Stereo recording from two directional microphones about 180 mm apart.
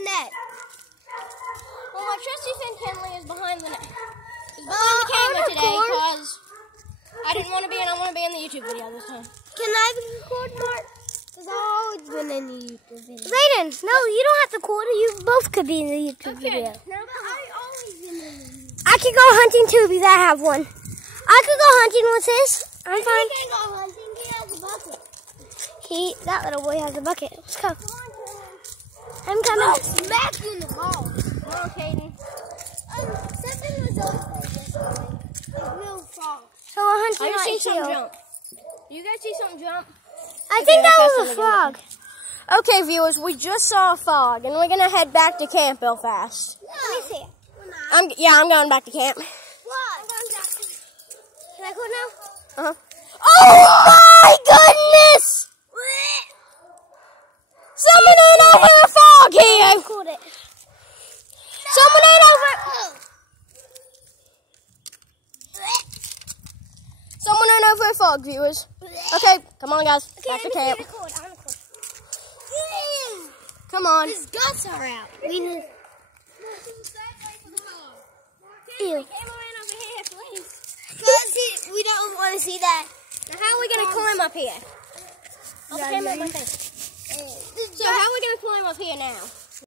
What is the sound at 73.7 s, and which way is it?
Speech, 20° left (ahead or behind).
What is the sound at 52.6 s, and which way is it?
A woman's voice, 20° left (ahead or behind).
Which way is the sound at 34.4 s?
60° right (ahead or behind).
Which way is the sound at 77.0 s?
55° right (ahead or behind).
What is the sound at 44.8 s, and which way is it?
A woman's voice, 15° left (ahead or behind).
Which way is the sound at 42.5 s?
15° left (ahead or behind).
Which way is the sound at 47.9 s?
25° left (ahead or behind).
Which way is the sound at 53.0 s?
25° left (ahead or behind).